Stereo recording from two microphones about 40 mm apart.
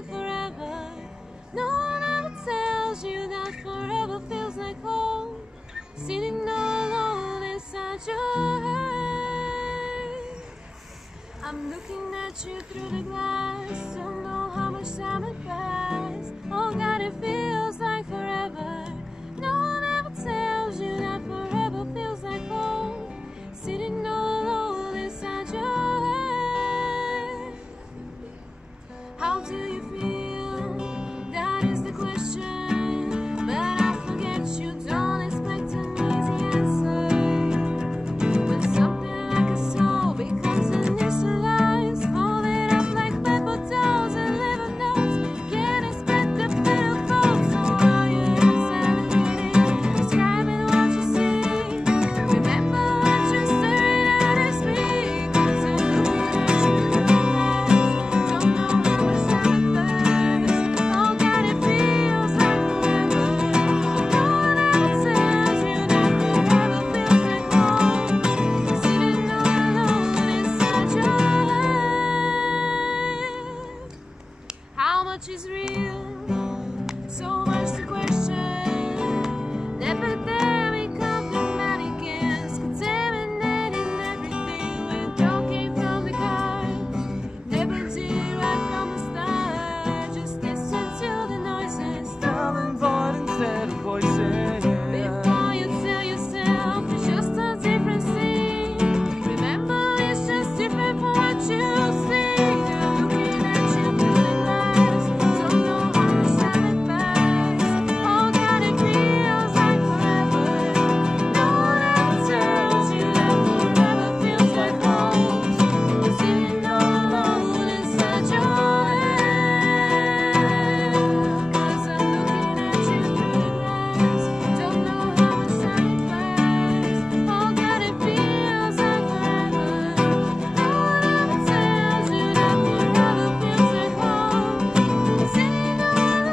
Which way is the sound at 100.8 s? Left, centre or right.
Centre.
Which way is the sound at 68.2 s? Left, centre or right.
Right.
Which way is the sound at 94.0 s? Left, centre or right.
Centre.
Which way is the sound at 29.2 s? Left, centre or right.
Centre.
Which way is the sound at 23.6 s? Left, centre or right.
Centre.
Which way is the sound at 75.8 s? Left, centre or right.
Centre.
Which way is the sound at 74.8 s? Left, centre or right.
Centre.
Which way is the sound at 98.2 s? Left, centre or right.
Centre.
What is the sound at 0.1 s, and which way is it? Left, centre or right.
Music, centre.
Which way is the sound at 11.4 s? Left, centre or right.
Centre.